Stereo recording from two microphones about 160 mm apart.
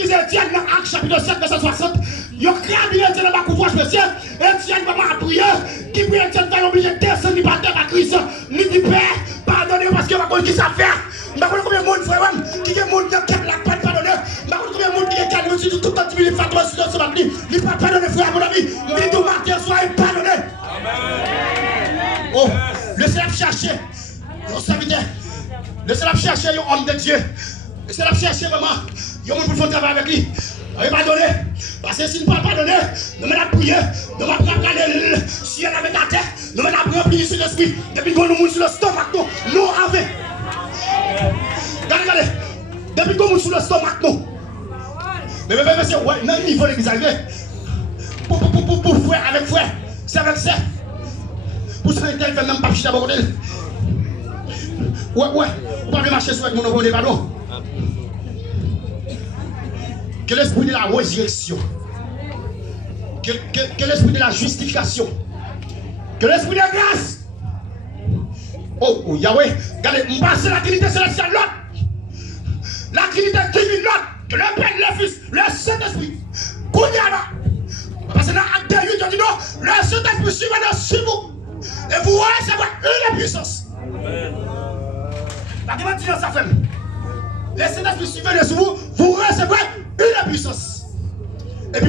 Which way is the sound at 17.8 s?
40° left (ahead or behind).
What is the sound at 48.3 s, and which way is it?
Music, 40° right (ahead or behind).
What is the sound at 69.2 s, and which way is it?
A man's voice, 40° right (ahead or behind).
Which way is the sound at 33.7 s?
50° right (ahead or behind).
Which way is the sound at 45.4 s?
40° right (ahead or behind).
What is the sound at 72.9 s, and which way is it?
A man's voice, 40° right (ahead or behind).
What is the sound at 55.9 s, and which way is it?
Music, 40° right (ahead or behind).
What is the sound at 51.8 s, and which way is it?
Music, 40° right (ahead or behind).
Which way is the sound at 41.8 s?
45° right (ahead or behind).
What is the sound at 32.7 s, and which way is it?
Speech, 55° left (ahead or behind).